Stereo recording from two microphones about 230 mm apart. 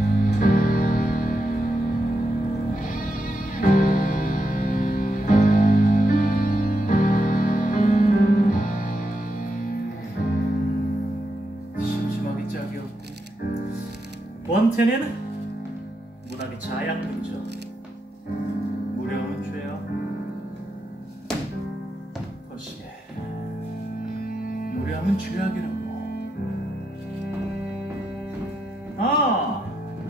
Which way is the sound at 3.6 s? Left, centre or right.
Left.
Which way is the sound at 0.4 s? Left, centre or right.
Left.